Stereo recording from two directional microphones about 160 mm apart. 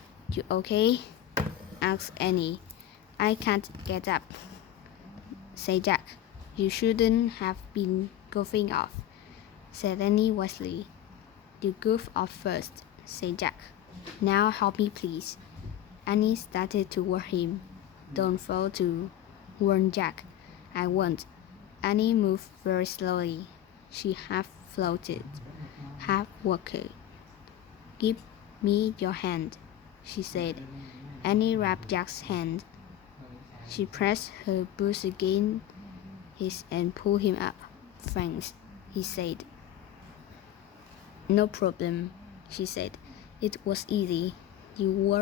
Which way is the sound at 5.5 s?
90° left.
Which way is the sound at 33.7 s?
90° left.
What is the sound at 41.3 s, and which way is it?
Speech, 90° left.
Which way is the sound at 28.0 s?
90° left.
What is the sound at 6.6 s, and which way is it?
A woman's voice, 90° left.